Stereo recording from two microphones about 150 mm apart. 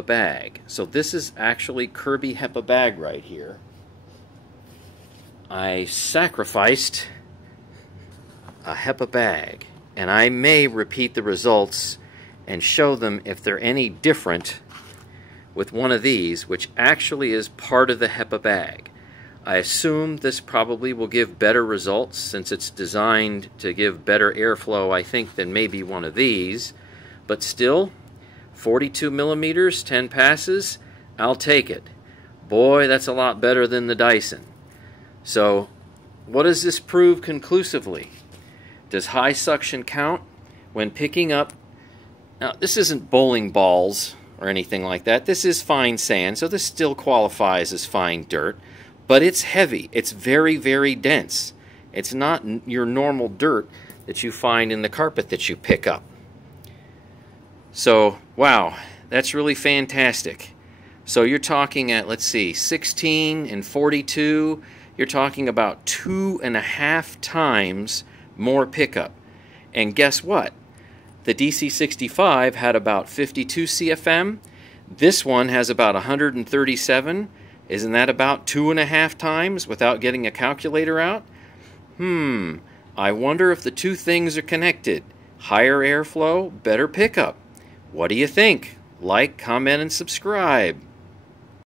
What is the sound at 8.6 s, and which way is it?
Speech, 25° left (ahead or behind).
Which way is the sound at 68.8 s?
Centre (ahead or behind).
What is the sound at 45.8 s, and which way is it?
Speech, centre (ahead or behind).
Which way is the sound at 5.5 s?
40° left (ahead or behind).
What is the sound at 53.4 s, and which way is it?
Speech, 25° left (ahead or behind).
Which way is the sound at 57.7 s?
Centre (ahead or behind).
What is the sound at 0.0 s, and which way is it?
Speech, 25° left (ahead or behind).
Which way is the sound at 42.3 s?
30° left (ahead or behind).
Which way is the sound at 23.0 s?
25° left (ahead or behind).